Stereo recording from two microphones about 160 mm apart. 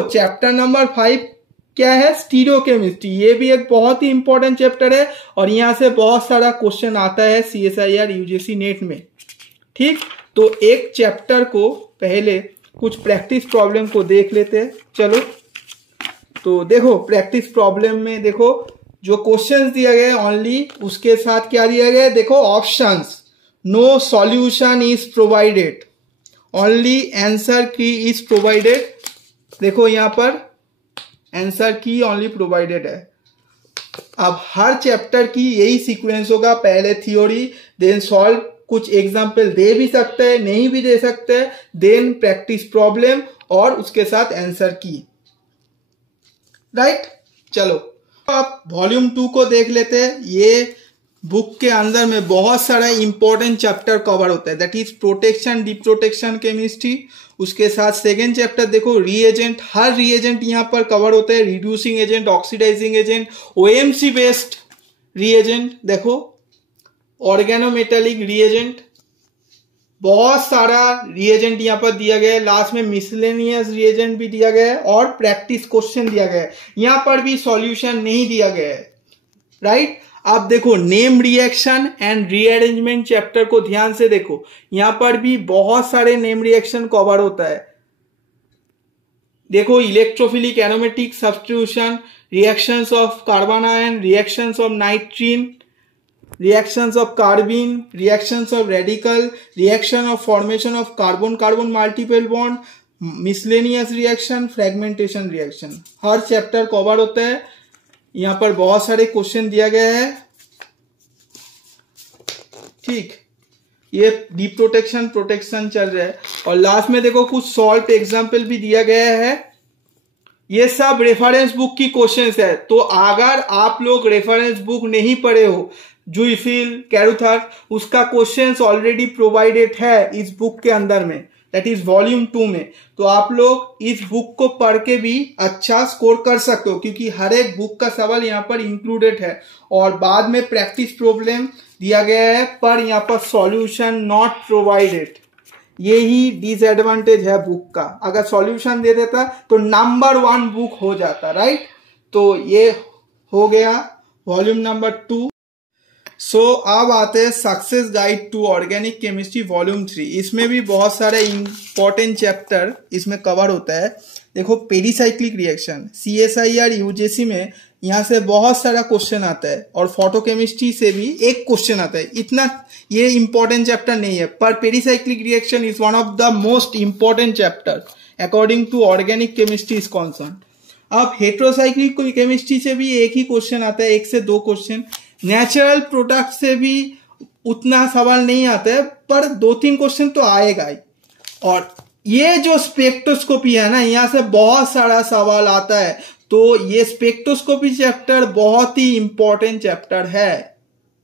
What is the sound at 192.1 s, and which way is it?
Speech, 60° right (ahead or behind).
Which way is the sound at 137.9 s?
45° right (ahead or behind).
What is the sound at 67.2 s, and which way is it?
Speech, 45° right (ahead or behind).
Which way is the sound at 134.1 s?
40° right (ahead or behind).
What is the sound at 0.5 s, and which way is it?
Speech, 45° right (ahead or behind).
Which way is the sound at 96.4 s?
40° right (ahead or behind).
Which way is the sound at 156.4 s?
55° right (ahead or behind).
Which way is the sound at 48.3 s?
45° right (ahead or behind).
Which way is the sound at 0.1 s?
60° right (ahead or behind).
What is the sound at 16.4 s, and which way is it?
Speech, 40° right (ahead or behind).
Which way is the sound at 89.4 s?
45° right (ahead or behind).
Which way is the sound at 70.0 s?
50° right (ahead or behind).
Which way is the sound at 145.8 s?
40° right (ahead or behind).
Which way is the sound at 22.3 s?
40° right (ahead or behind).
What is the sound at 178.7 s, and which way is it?
Speech, 45° right (ahead or behind).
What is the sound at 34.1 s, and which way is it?
Speech, 50° right (ahead or behind).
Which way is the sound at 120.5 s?
45° right (ahead or behind).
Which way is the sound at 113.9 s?
55° right (ahead or behind).